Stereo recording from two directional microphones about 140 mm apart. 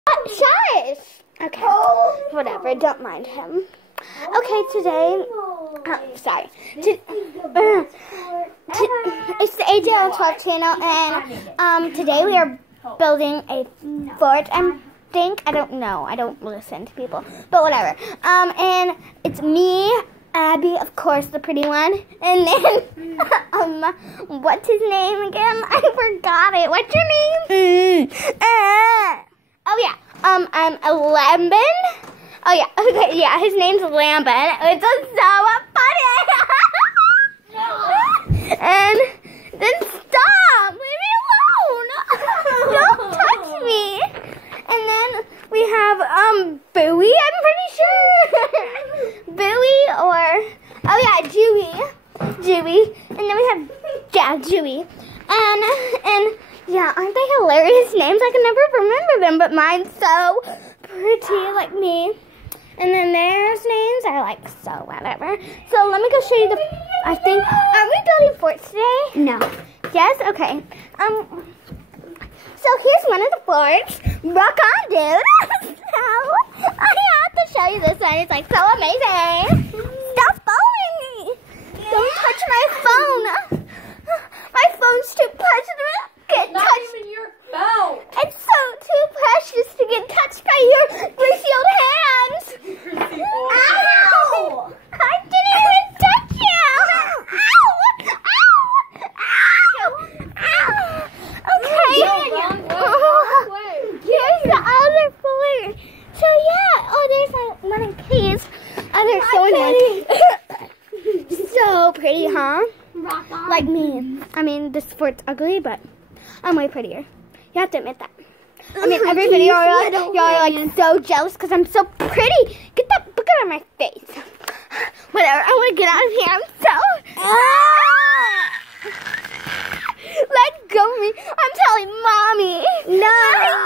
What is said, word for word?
Shush! Okay, whatever, don't mind him. Okay, today, oh, sorry, to, uh, to, it's the A J L twelve channel, and um, today we are building a fort, I think, I don't know, I don't listen to people, but whatever, um, and it's me, Abby, of course, the pretty one, and then, um, what's his name again? I forgot it, what's your name? Mm. Uh, oh yeah, um, I'm Lambin. Oh yeah, okay, yeah, his name's Lambin. It's so funny. And then stop, leave me alone. Don't touch me. And then we have um Bowie, I'm pretty sure. Bowie or oh yeah, Dewey, Dewey. And then we have yeah, Dewey. And and yeah, aren't they hilarious names? I can never remember them, but mine's so pretty like me. And then there's names I like, so whatever. So let me go show you the, I think, are we building forts today? No. Yes? Okay. Um. So here's one of the forts. Rock on, dude. So I have to show you this one. It's like so amazing. Stop following me. Don't touch my phone. My phone's too precious to get touched. Not even your phone. It's so too precious to get touched by your greasy old hands. Ow! I didn't even touch you! Ow! Ow! Ow! Ow! Okay. Here's the other floor. So yeah, oh there's my one of Katie's other sonas. So pretty, huh? Like me. I mean, this fort's ugly, but I'm way prettier. You have to admit that. I mean, every video y'all are, are like so jealous because I'm so pretty. Get that book out of my face. Whatever, I want to get out of here. I'm so... Ah! Let go of me. I'm telling Mommy. No.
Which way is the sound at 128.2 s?
Centre (ahead or behind).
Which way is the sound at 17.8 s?
Centre (ahead or behind).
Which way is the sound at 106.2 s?
45° left (ahead or behind).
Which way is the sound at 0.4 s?
55° left (ahead or behind).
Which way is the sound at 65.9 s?
30° left (ahead or behind).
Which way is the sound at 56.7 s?
25° left (ahead or behind).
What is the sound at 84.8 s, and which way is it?
A child's voice, 20° left (ahead or behind).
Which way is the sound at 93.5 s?
25° right (ahead or behind).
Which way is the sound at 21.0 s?
10° left (ahead or behind).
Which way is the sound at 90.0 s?
40° left (ahead or behind).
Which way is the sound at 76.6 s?
30° right (ahead or behind).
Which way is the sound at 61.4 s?
40° left (ahead or behind).